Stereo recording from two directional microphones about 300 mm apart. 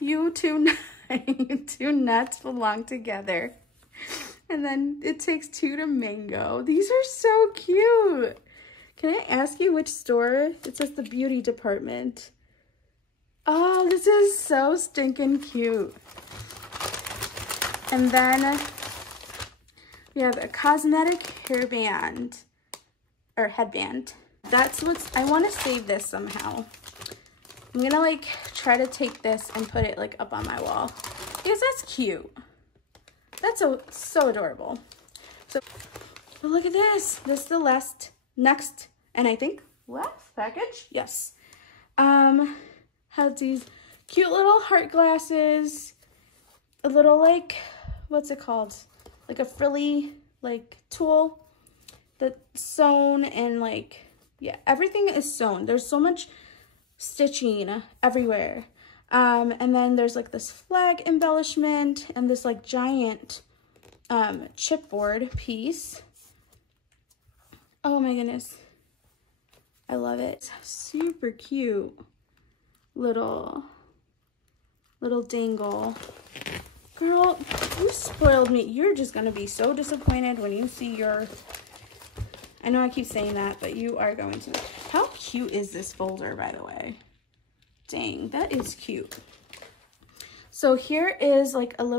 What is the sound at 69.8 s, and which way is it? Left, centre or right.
Speech, centre.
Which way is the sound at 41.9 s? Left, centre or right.
Left.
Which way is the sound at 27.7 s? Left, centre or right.
Centre.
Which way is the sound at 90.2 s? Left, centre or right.
Centre.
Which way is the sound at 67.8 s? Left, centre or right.
Centre.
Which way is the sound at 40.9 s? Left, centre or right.
Centre.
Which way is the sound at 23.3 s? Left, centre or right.
Centre.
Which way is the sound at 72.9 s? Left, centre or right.
Centre.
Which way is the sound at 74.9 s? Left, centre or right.
Centre.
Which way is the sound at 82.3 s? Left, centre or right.
Left.